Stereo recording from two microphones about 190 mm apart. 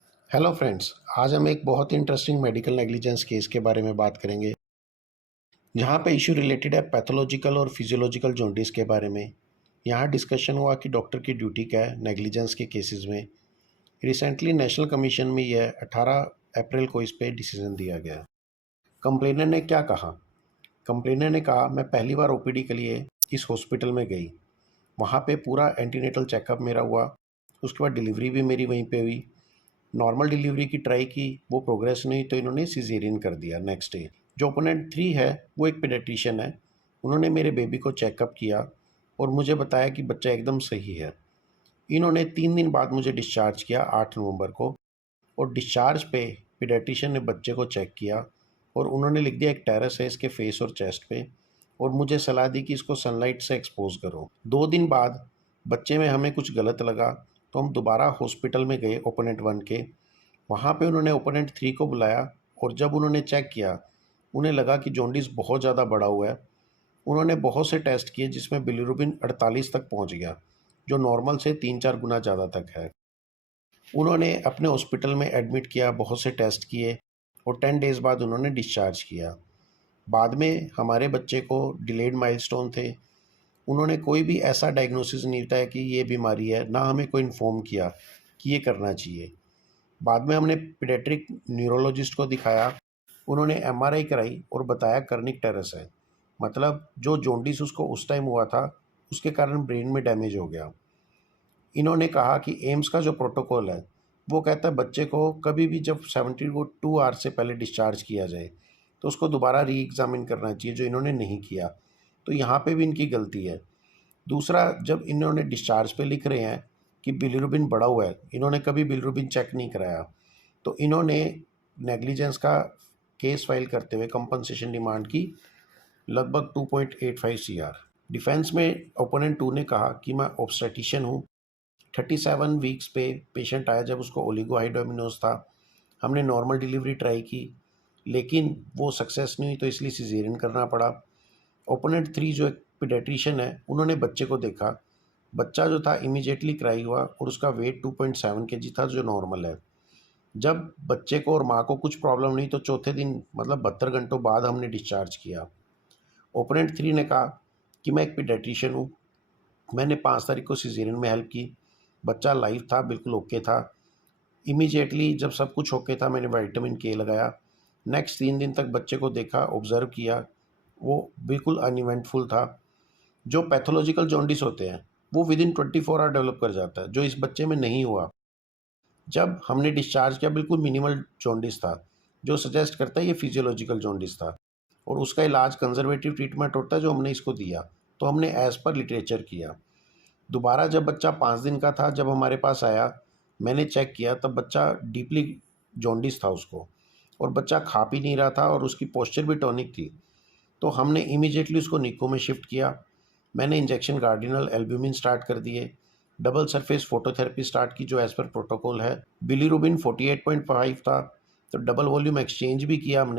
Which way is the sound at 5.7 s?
35° right (ahead or behind).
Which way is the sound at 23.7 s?
30° right (ahead or behind).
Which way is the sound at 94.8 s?
25° right (ahead or behind).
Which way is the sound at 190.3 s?
30° right (ahead or behind).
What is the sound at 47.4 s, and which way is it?
Speech, 30° right (ahead or behind).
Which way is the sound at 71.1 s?
30° right (ahead or behind).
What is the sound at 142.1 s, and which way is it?
Speech, 30° right (ahead or behind).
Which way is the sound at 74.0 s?
30° right (ahead or behind).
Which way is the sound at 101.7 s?
25° right (ahead or behind).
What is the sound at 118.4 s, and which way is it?
Speech, 30° right (ahead or behind).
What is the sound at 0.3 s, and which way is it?
Speech, 35° right (ahead or behind).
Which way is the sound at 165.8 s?
30° right (ahead or behind).